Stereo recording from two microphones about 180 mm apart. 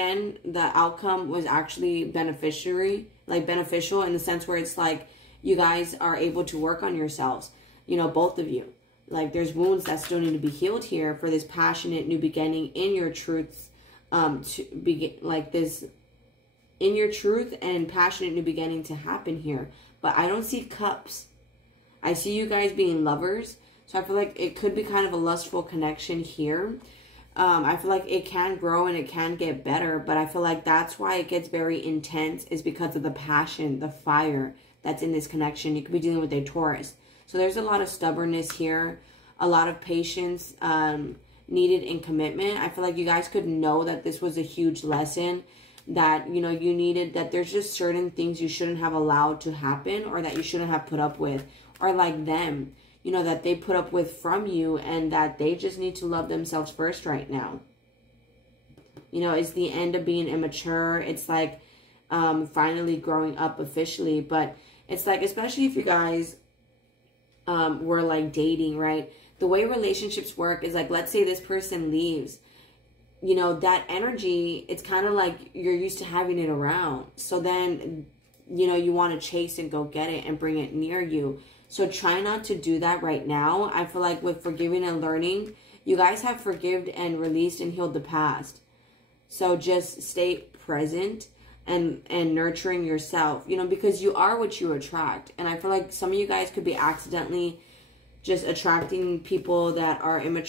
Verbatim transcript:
And the outcome was actually beneficiary, like beneficial in the sense where it's like you guys are able to work on yourselves, you know, both of you. Like there's wounds that still need to be healed here for this passionate new beginning in your truths, um, to begin like this in your truth and passionate new beginning to happen here. But I don't see cups. I see you guys being lovers. So I feel like it could be kind of a lustful connection here. Um, I feel like it can grow and it can get better, but I feel like that's why it gets very intense is because of the passion, the fire that's in this connection. You could be dealing with a Taurus. So there's a lot of stubbornness here, a lot of patience um, needed in commitment. I feel like you guys could know that this was a huge lesson that, you know, you needed, that there's just certain things you shouldn't have allowed to happen or that you shouldn't have put up with, or like them, you know, that they put up with from you and that they just need to love themselves first right now. You know, it's the end of being immature. It's like um, finally growing up officially. But it's like, especially if you guys um, were like dating, right? The way relationships work is like, let's say this person leaves. You know, that energy, it's kind of like you're used to having it around. So then, you know, you want to chase and go get it and bring it near you. So try not to do that right now. I feel like with forgiving and learning, you guys have forgiven and released and healed the past. So just stay present and, and nurturing yourself, you know, because you are what you attract. And I feel like some of you guys could be accidentally just attracting people that are immature.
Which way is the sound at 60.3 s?
30° left (ahead or behind).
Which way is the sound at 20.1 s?
35° left (ahead or behind).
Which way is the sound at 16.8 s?
30° left (ahead or behind).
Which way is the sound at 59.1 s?
30° left (ahead or behind).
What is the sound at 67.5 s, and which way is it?
A woman's voice, 35° left (ahead or behind).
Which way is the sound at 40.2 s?
35° left (ahead or behind).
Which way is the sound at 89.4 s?
35° left (ahead or behind).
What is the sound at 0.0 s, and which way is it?
Speech, 35° left (ahead or behind).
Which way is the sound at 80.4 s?
40° left (ahead or behind).